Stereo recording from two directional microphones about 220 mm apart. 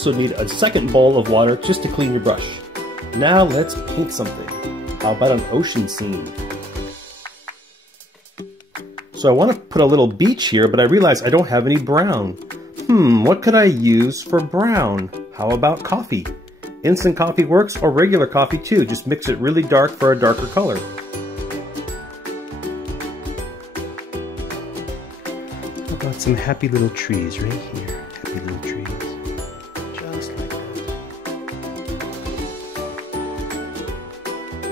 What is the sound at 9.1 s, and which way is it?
Speech, 20° right (ahead or behind).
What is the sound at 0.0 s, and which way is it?
Speech, 20° right (ahead or behind).